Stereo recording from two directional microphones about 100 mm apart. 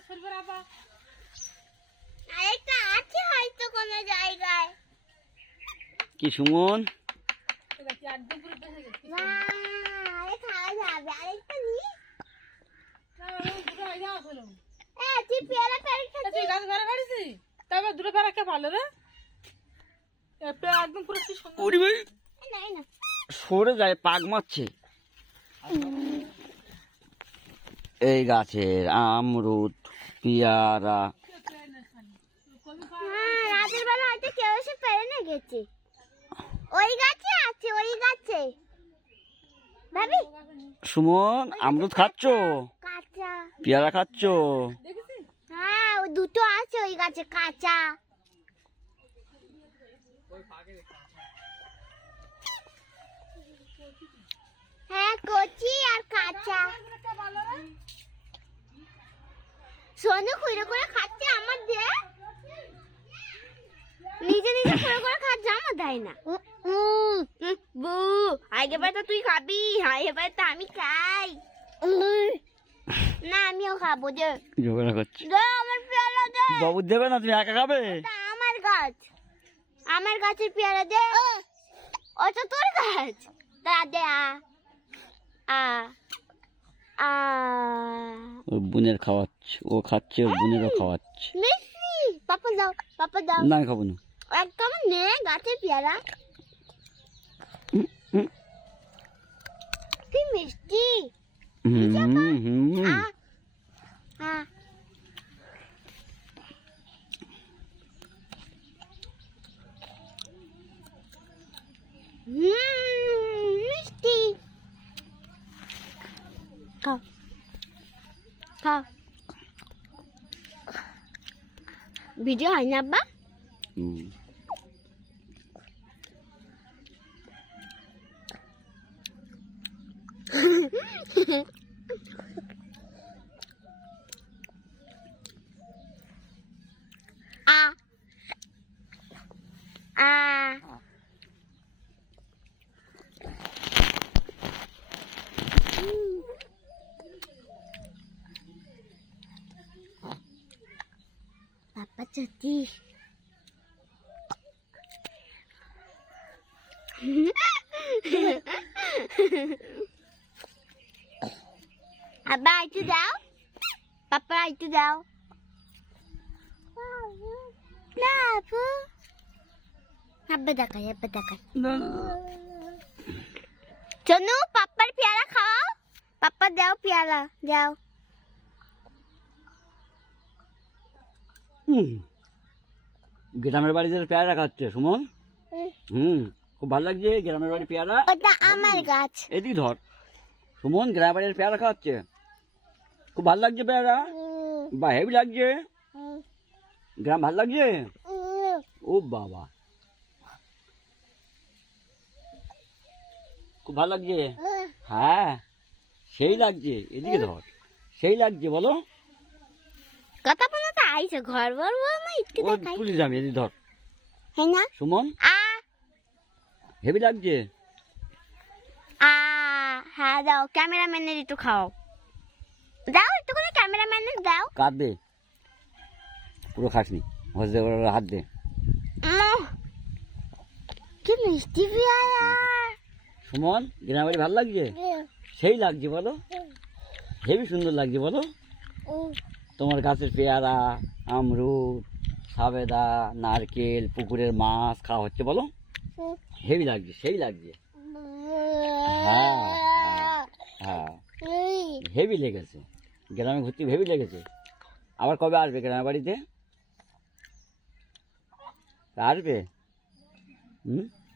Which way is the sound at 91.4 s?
40° right (ahead or behind).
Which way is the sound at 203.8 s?
70° right (ahead or behind).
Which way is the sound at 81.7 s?
40° right (ahead or behind).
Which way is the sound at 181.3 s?
45° right (ahead or behind).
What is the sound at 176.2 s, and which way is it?
A child's voice, 30° left (ahead or behind).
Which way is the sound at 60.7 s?
15° left (ahead or behind).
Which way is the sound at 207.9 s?
40° right (ahead or behind).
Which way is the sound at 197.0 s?
25° right (ahead or behind).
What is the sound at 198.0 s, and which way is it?
Babbling, 45° right (ahead or behind).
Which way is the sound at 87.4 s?
20° right (ahead or behind).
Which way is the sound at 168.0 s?
20° right (ahead or behind).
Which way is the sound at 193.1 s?
35° right (ahead or behind).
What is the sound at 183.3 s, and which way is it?
A man's voice, 45° right (ahead or behind).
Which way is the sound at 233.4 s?
40° right (ahead or behind).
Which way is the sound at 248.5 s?
60° right (ahead or behind).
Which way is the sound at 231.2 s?
45° right (ahead or behind).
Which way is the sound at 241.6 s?
10° right (ahead or behind).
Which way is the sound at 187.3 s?
60° right (ahead or behind).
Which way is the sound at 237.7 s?
50° right (ahead or behind).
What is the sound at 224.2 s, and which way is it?
A child's voice, 15° right (ahead or behind).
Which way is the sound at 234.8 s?
60° right (ahead or behind).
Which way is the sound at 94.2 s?
25° right (ahead or behind).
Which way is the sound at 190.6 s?
45° right (ahead or behind).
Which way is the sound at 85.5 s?
10° left (ahead or behind).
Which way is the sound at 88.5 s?
55° right (ahead or behind).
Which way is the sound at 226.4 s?
25° right (ahead or behind).